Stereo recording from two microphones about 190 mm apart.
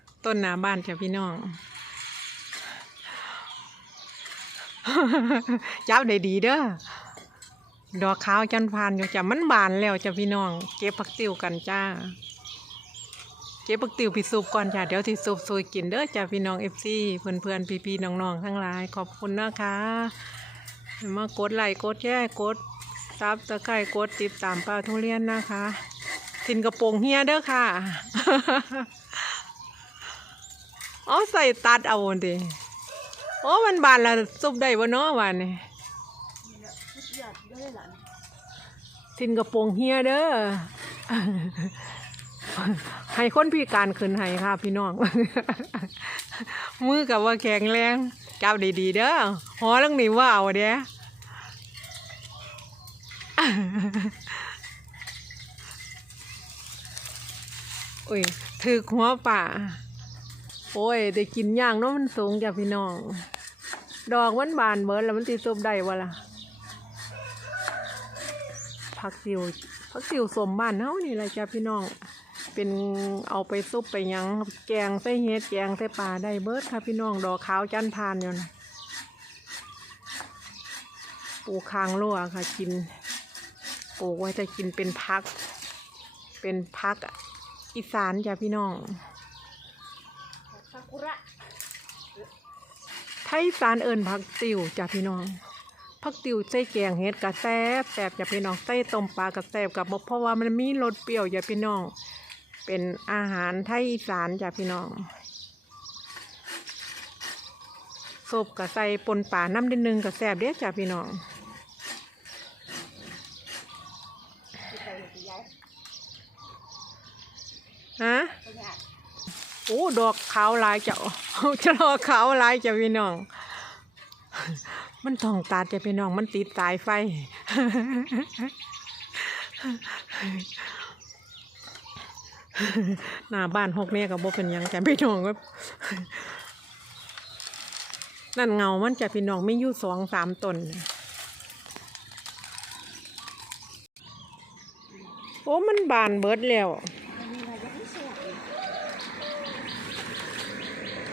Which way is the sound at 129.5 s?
Centre (ahead or behind).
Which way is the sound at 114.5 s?
5° left (ahead or behind).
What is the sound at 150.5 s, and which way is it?
Bird, 55° left (ahead or behind).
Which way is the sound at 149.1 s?
70° left (ahead or behind).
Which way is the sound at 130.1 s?
Centre (ahead or behind).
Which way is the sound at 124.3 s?
Centre (ahead or behind).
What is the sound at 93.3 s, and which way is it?
Speech, centre (ahead or behind).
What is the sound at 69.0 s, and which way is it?
Speech, 5° left (ahead or behind).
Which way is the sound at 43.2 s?
10° left (ahead or behind).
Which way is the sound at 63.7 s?
15° left (ahead or behind).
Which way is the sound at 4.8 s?
Centre (ahead or behind).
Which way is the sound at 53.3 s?
5° left (ahead or behind).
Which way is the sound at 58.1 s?
5° right (ahead or behind).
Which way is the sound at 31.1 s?
5° left (ahead or behind).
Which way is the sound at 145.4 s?
Centre (ahead or behind).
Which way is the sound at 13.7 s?
5° left (ahead or behind).